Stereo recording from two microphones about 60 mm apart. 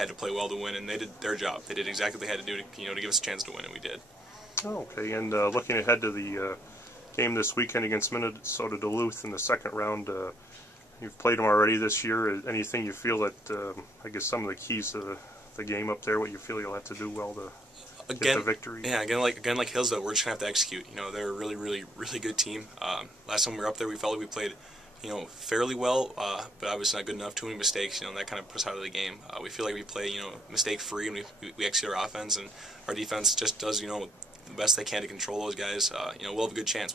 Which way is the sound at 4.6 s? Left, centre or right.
Left.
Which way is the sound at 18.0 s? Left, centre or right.
Centre.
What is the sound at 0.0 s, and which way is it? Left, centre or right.
Speech, centre.